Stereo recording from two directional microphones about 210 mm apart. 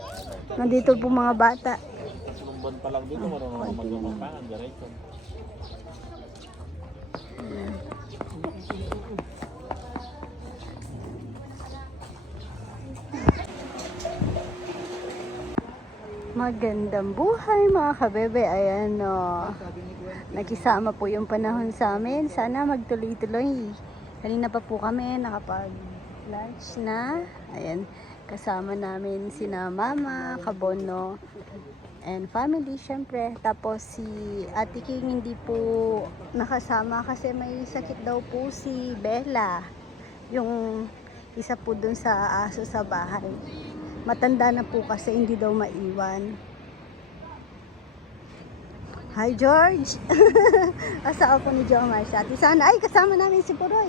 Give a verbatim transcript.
Nandito po mga bata. Sinumban pa lang dito, marunong oh, magmamampangan, diretso. Magandang buhay mga kabebe. Ayan o. Oh. Nakisama po yung panahon sa amin. Sana magtuloy-tuloy. Kanina pa po kami nakapag-lunch na. Ayan. Kasama namin sina Mama, Kabono, and family syempre. Tapos si Ate King hindi po nakasama kasi may sakit daw po si Bella. Yung isa po dun sa aso sa bahay. Matanda na po kasi hindi daw maiwan. Hi George! Asawa po ni Jomar. Ati sana ay kasama namin si Puroy.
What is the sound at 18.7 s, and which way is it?
Speech, centre (ahead or behind).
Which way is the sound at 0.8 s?
5° left (ahead or behind).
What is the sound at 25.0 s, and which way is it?
Speech, 25° left (ahead or behind).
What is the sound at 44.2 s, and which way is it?
A woman's voice, 15° left (ahead or behind).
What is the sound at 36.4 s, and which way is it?
A woman's voice, 15° left (ahead or behind).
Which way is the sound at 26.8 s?
5° left (ahead or behind).